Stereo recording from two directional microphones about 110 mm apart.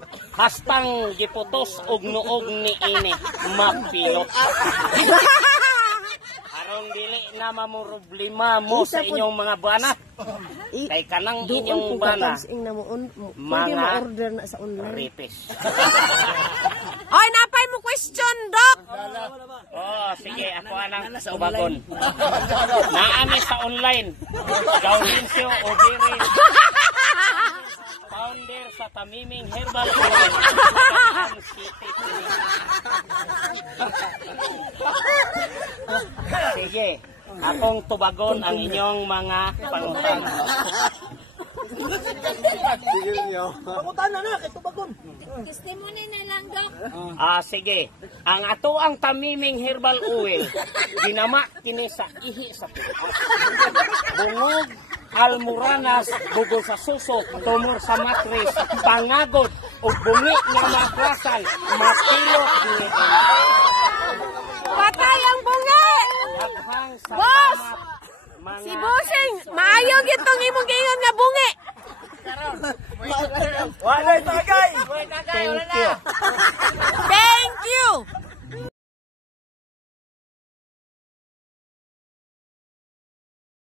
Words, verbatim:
Hastang giputos og noog ni ini mapilot. Aron dili na mamroblema mo sa inyong mga bana. Kay kanang inyong bana mga order na sa online. Repes. Oy, napay mo question, Doc. Oh, sige, ako anang ubagon. Naami sa online. Gaudencio Obiri. Founder sa Tamiming Herbal Oil. Sige, akong tubagon ang inyong mga pangutana. Sige niyo. Pangutana na kay tubagon. Testimony na lang, Doc. Ah, sige. Ang ato ang Tamiming Herbal Oil, ginama kini sa ihi sa pitas. Bungog almoranas, bugol sa susok, tumor sa matris, pangagod, o bungi nga maklasan, mapilot ni patay ang bungi! Boss! Si Bossing, maayog itong imong giingon nga bungi! Wala tagay! Thank you! Thank you!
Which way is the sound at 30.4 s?
15° left (ahead or behind).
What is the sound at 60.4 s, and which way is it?
Speech, 35° left (ahead or behind).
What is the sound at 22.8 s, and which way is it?
Speech, centre (ahead or behind).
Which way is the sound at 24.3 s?
70° left (ahead or behind).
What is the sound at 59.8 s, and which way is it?
Speech, 25° left (ahead or behind).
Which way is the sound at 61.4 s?
25° left (ahead or behind).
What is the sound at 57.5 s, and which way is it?
Speech, 30° left (ahead or behind).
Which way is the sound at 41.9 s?
40° left (ahead or behind).